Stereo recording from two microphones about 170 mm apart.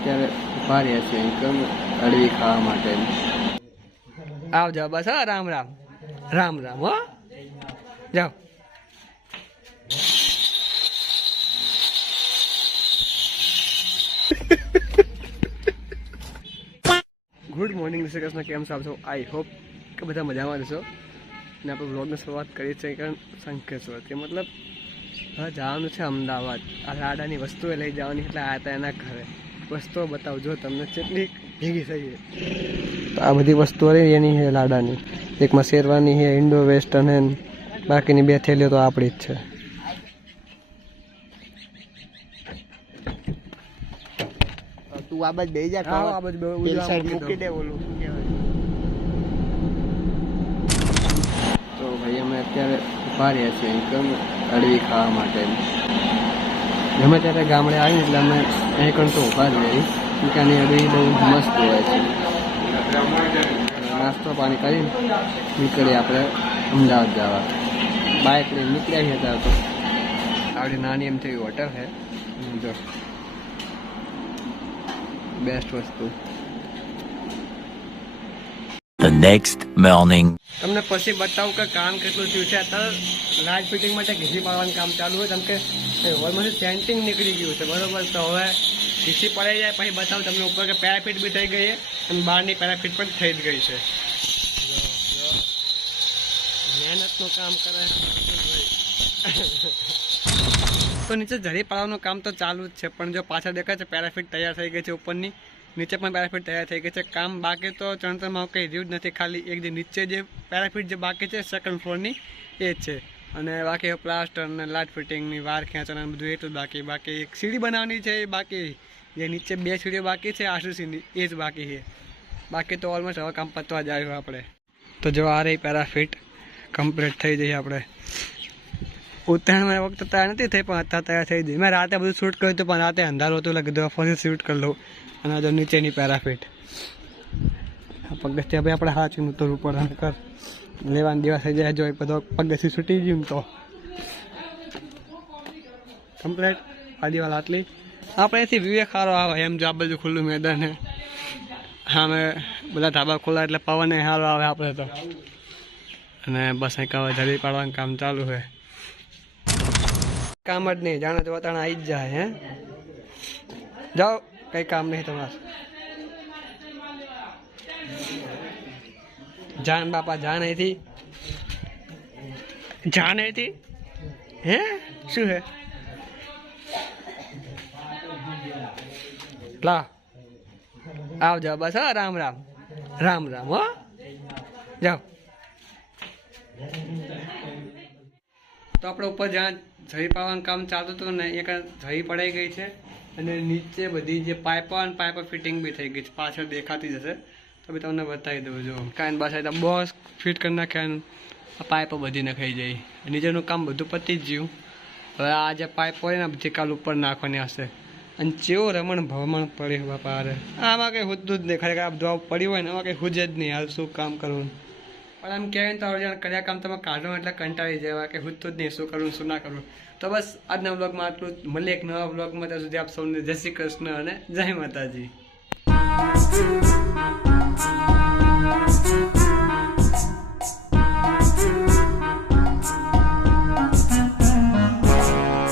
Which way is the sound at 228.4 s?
Centre (ahead or behind).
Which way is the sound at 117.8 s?
Centre (ahead or behind).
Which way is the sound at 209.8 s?
10° right (ahead or behind).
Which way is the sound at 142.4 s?
20° right (ahead or behind).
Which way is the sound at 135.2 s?
15° right (ahead or behind).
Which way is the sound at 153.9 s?
20° left (ahead or behind).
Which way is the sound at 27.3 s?
Centre (ahead or behind).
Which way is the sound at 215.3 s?
Centre (ahead or behind).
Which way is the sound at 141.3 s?
5° right (ahead or behind).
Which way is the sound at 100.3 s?
Centre (ahead or behind).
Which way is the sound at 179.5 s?
5° right (ahead or behind).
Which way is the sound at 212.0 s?
10° left (ahead or behind).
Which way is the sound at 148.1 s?
15° right (ahead or behind).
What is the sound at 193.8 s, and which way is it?
Speech, 20° left (ahead or behind).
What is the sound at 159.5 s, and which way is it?
Speech, centre (ahead or behind).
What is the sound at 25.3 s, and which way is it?
Speech, 5° left (ahead or behind).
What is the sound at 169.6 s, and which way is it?
A man's voice, centre (ahead or behind).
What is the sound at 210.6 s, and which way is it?
A man's voice, centre (ahead or behind).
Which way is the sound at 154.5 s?
35° left (ahead or behind).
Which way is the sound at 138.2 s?
10° right (ahead or behind).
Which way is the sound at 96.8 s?
25° left (ahead or behind).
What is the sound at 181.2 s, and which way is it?
A man's voice, centre (ahead or behind).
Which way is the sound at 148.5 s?
Centre (ahead or behind).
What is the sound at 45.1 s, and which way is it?
Speech, 20° right (ahead or behind).